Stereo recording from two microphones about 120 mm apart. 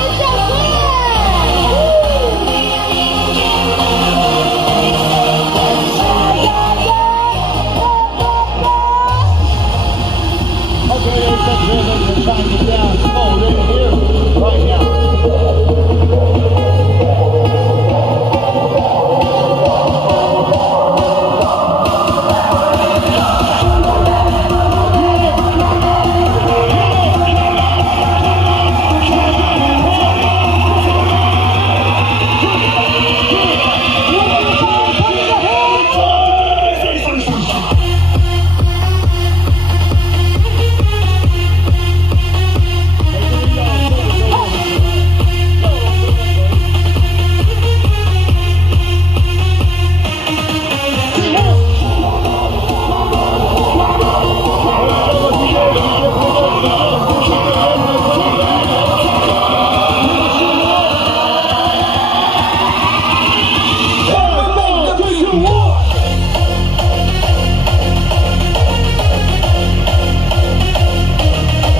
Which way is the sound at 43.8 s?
50° right (ahead or behind).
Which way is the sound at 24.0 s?
50° right (ahead or behind).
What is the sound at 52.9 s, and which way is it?
Music, 50° right (ahead or behind).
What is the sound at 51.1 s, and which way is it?
Music, 55° right (ahead or behind).